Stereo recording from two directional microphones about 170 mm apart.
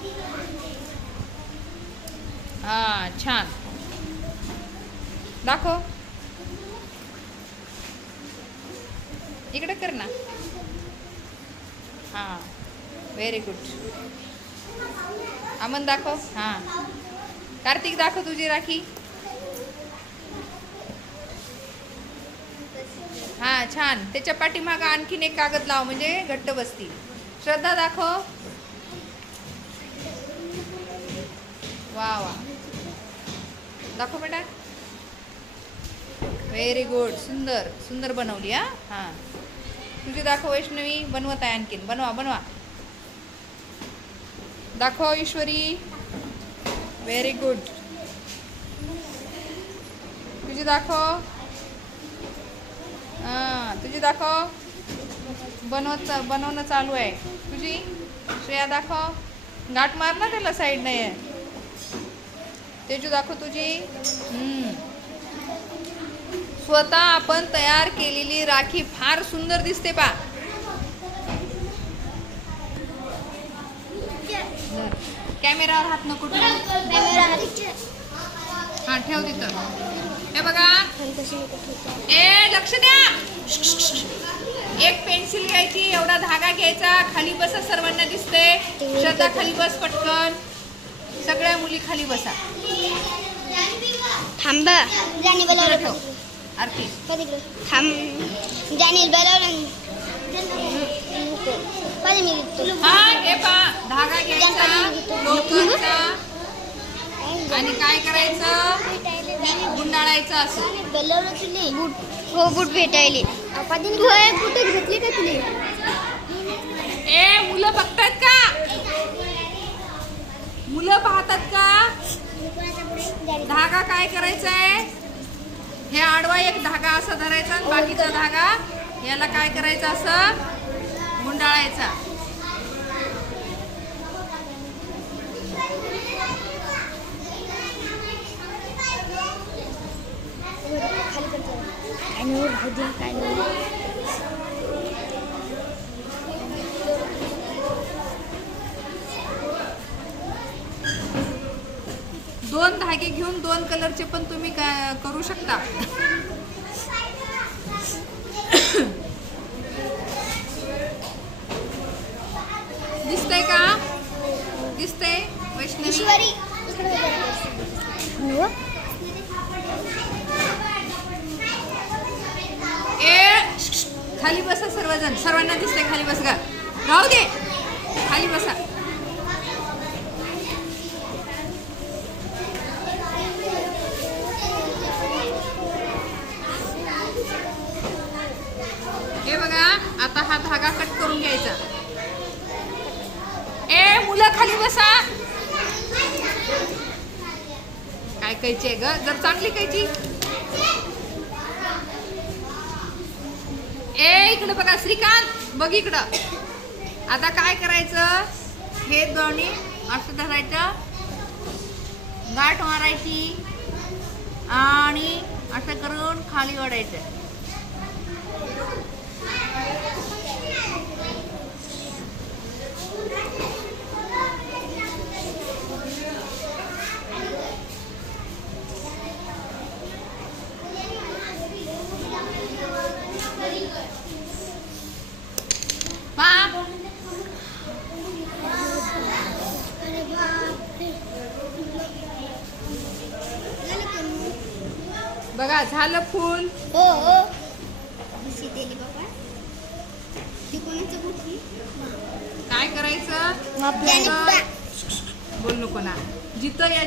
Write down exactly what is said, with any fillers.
हां छान दाखव इकडे कर ना हां व्हेरी गुड अमन दाखव हां कार्तिक दाखव तुझी राखी हां छान त्याच्या पाठीमागं आणखीन एक कागद लाव म्हणजे घट्ट बसती श्रद्धा दाखव वा वा दाखव बेटा व्हेरी गुड सुंदर सुंदर बनवली हां हां तुझी दाखव वैष्णवी बनवत आहे आणखीन बनवा बनवा दाखव ईश्वरी व्हेरी गुड तुझी दाखव हां तुझी दाखव बनवत बनवणं चालू आहे तुझी श्रेया दाखव गाठ मार ना त्याला साईड नाही आहे तेजू दाखव तुझी स्वतः आपण तयार केलेली राखी फार सुंदर दिसते पा कॅमेरावर हात नको हा ठेव तिथं हे बघा ए लक्ष द्या एक पेन्सिल घ्यायची एवढा धागा घ्यायचा खाली बसा सर्वांना दिसते श्रद्धा खाली बस पटकन सगळ्या मुली खाली बसा थांबा जानी बोलावलं आरती थांब जानी बोलावलं पाणी मी घेतो हां हे पा धागा घ्यायचा लोकरचा आणि काय करायचं गुंडाळायचं असं बोलावलं तुले गुड हो गुड भेटायले आपण तू एक कुठे घेतली का तुले ए मुलं बघतात का मुलं पाहतात का धागा काय करायचा आहे हे आडवा एक धागा असा धरायचा आणि बाकीचा धागा याला काय करायचं असं गुंडाळायचा दोन धागे घेऊन दोन कलरचे पण तुम्ही करू शकता दिसतंय का दिसतंय वैष्णवी ए खाली बसा सर्वजण सर्वांना दिसतंय खाली बस गा राहू दे खाली बसा हे बघा आता हा धागा कट करून घ्यायचा ए मुलं खाली बसा काय कैची आहे ग जर चांगली कैची ए इकडे बघा श्रीकांत बघ इकडं आता काय करायचं हे दोन्ही असं धरायचं गाठ मारायची आणि असं करून खाली ओढायचं बघा झालं फूल हो हो सीतेली बाबा ती कोणाचं गुठी काय करायचं बोल नको ना जिथं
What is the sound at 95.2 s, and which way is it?
A child's voice, 40° right (ahead or behind).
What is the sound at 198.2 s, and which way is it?
A woman's voice, centre (ahead or behind).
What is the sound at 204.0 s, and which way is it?
A woman's voice, 5° right (ahead or behind).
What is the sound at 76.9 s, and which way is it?
Speech, 30° right (ahead or behind).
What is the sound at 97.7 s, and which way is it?
Speech, 5° right (ahead or behind).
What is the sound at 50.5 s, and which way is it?
Speech, 10° left (ahead or behind).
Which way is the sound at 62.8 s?
5° left (ahead or behind).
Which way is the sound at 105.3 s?
5° right (ahead or behind).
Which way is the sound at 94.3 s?
5° right (ahead or behind).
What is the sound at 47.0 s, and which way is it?
Speech, 10° left (ahead or behind).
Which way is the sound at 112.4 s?
Centre (ahead or behind).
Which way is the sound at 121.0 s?
20° left (ahead or behind).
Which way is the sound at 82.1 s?
5° right (ahead or behind).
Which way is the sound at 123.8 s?
5° right (ahead or behind).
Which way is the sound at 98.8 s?
40° right (ahead or behind).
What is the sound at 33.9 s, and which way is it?
A woman's voice, centre (ahead or behind).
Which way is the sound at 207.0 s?
5° left (ahead or behind).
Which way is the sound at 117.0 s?
Centre (ahead or behind).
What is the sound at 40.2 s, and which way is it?
A woman's voice, 5° left (ahead or behind).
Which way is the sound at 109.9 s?
Centre (ahead or behind).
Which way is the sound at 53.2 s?
5° left (ahead or behind).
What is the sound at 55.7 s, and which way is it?
A woman's voice, 5° left (ahead or behind).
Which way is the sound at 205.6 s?
5° left (ahead or behind).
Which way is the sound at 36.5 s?
Centre (ahead or behind).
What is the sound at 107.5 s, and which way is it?
Speech, centre (ahead or behind).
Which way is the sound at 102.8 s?
5° right (ahead or behind).